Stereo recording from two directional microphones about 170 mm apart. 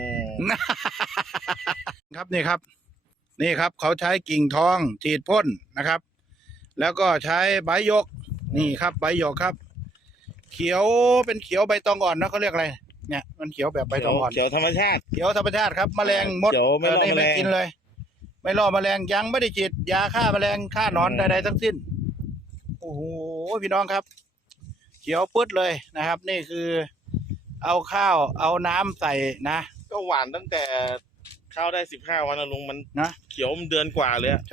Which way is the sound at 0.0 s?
Centre (ahead or behind).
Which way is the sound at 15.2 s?
Centre (ahead or behind).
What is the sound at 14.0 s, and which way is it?
Speech, 75° left (ahead or behind).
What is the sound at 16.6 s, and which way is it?
Speech, 75° left (ahead or behind).